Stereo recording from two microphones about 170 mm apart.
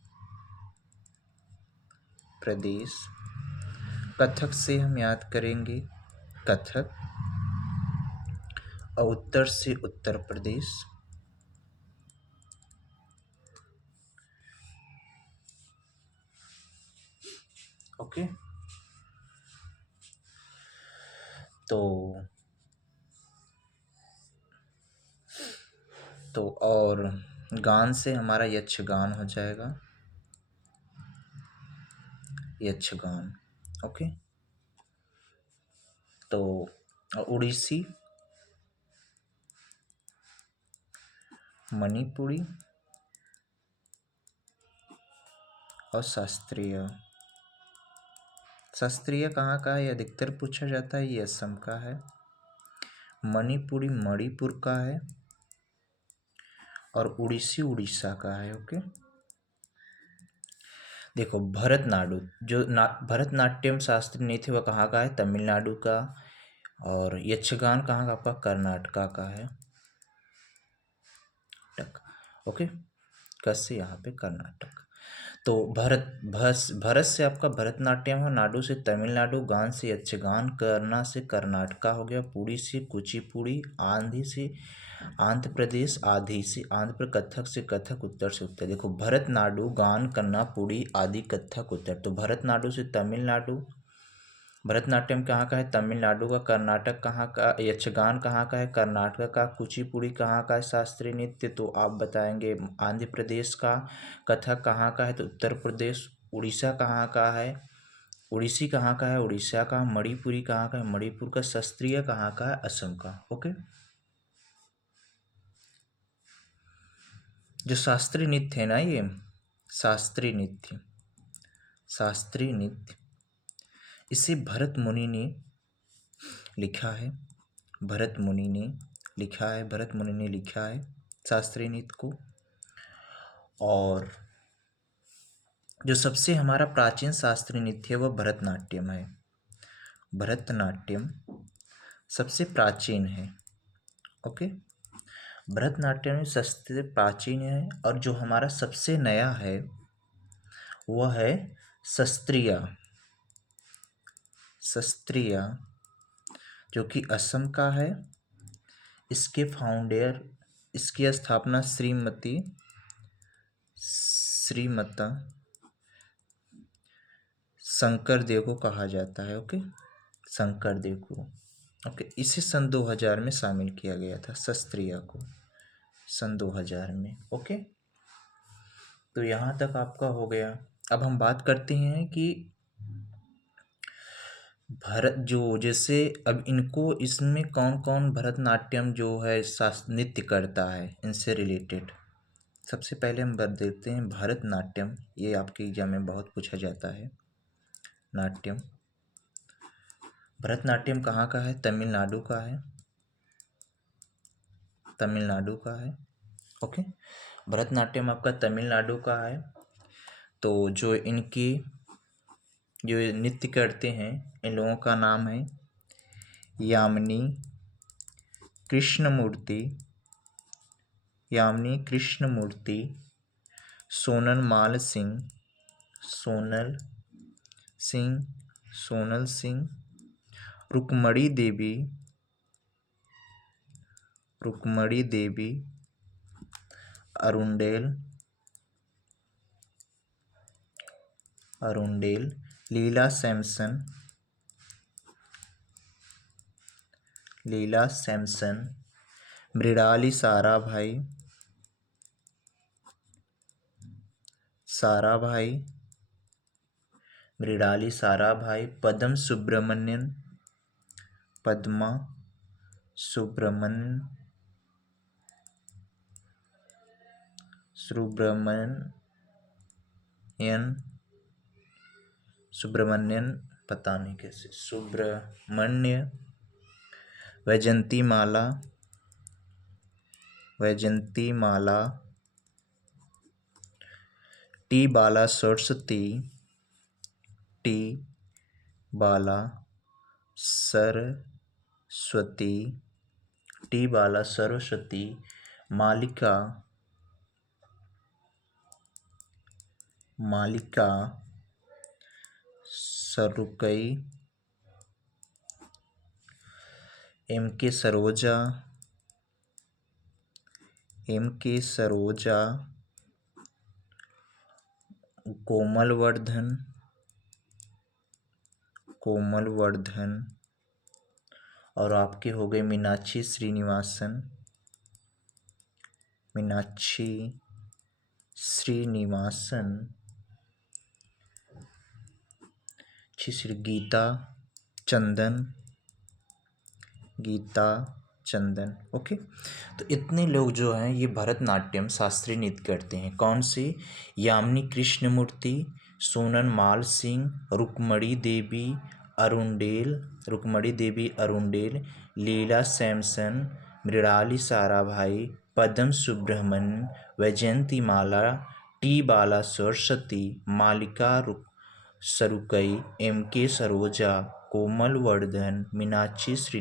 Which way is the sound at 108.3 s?
40° left (ahead or behind).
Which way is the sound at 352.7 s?
40° left (ahead or behind).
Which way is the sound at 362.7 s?
45° left (ahead or behind).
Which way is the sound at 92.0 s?
45° left (ahead or behind).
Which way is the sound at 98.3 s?
80° left.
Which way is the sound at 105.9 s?
45° left (ahead or behind).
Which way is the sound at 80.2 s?
90° left.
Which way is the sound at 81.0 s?
45° left (ahead or behind).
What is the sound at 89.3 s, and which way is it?
Speech, 90° left.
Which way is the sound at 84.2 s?
45° left (ahead or behind).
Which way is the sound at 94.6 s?
40° left (ahead or behind).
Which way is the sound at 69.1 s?
55° left (ahead or behind).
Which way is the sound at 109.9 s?
40° left (ahead or behind).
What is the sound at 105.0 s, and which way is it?
Speech, 45° left (ahead or behind).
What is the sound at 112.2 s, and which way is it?
Speech, 60° left (ahead or behind).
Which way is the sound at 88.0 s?
45° left (ahead or behind).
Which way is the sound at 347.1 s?
40° left (ahead or behind).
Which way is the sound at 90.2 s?
45° left (ahead or behind).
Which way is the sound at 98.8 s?
45° left (ahead or behind).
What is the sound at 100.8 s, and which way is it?
Speech, 40° left (ahead or behind).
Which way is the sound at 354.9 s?
40° left (ahead or behind).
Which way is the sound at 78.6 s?
50° left (ahead or behind).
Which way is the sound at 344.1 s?
30° left (ahead or behind).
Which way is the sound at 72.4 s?
50° left (ahead or behind).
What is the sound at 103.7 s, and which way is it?
Speech, 90° left.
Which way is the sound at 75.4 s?
50° left (ahead or behind).